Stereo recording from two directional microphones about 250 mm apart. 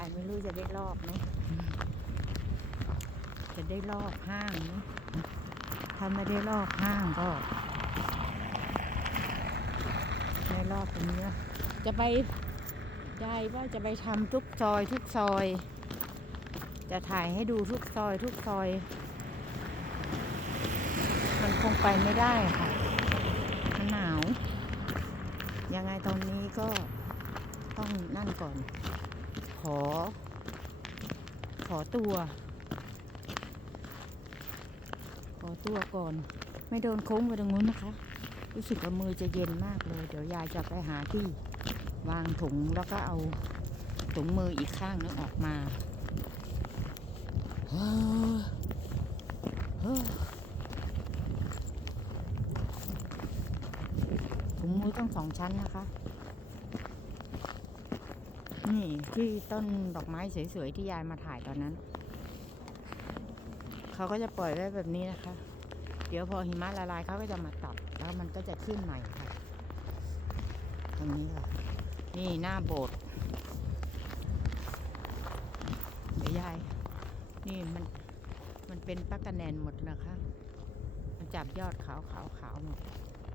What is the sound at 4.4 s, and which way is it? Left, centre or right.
Speech, centre.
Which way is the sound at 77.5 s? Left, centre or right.
Centre.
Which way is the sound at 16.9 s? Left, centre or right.
Centre.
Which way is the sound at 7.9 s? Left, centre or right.
Right.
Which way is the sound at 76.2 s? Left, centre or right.
Centre.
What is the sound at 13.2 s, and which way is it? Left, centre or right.
Speech, right.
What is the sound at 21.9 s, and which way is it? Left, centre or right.
Speech, right.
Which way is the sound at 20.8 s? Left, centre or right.
Right.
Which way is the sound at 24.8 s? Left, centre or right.
Centre.